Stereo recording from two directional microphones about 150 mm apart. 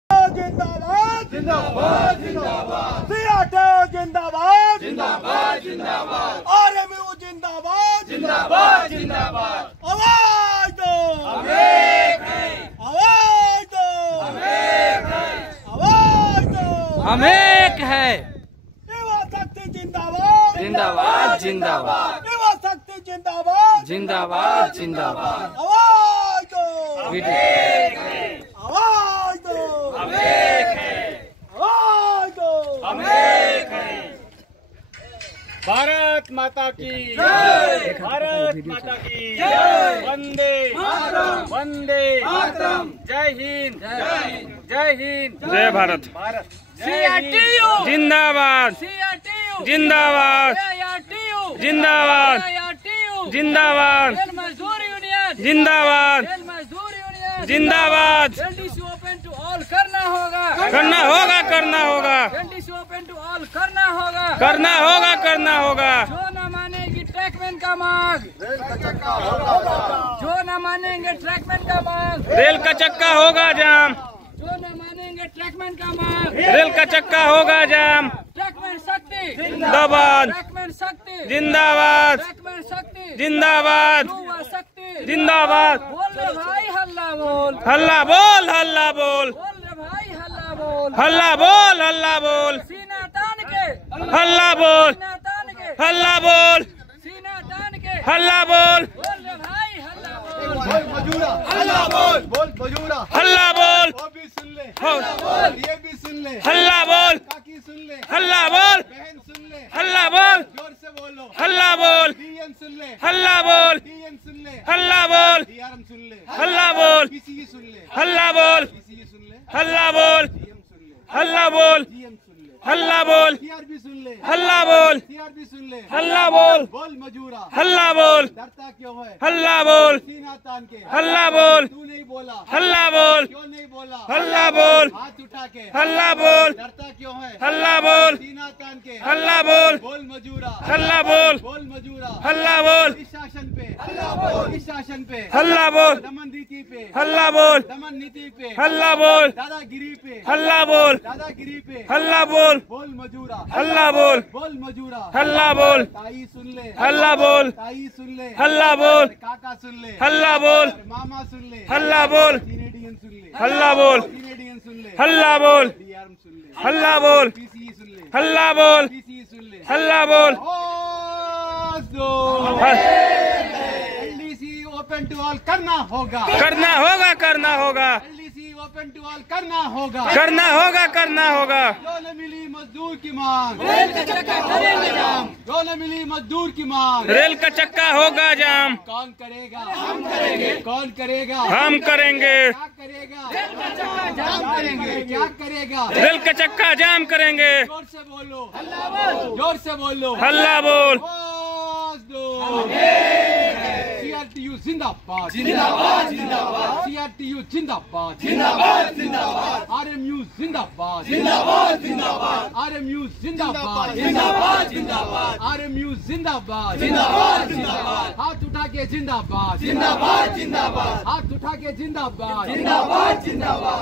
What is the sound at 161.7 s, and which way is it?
A man's voice, 15° right (ahead or behind).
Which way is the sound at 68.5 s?
25° right (ahead or behind).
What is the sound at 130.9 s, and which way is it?
A man's voice, 10° right (ahead or behind).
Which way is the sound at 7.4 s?
40° right (ahead or behind).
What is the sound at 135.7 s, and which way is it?
A man's voice, 15° right (ahead or behind).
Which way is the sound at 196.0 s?
10° right (ahead or behind).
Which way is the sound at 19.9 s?
50° right (ahead or behind).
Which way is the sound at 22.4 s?
40° right (ahead or behind).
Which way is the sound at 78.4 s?
25° left (ahead or behind).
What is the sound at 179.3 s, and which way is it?
Speech, centre (ahead or behind).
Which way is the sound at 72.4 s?
5° right (ahead or behind).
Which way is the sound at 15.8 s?
45° right (ahead or behind).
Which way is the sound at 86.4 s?
25° right (ahead or behind).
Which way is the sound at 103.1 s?
Centre (ahead or behind).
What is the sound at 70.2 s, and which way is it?
Speech, 15° right (ahead or behind).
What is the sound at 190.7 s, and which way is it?
A man's voice, 25° left (ahead or behind).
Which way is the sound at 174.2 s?
5° right (ahead or behind).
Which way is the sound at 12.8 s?
50° right (ahead or behind).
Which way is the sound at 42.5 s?
5° left (ahead or behind).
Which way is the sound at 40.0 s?
45° right (ahead or behind).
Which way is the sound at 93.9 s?
Centre (ahead or behind).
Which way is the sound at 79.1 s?
Centre (ahead or behind).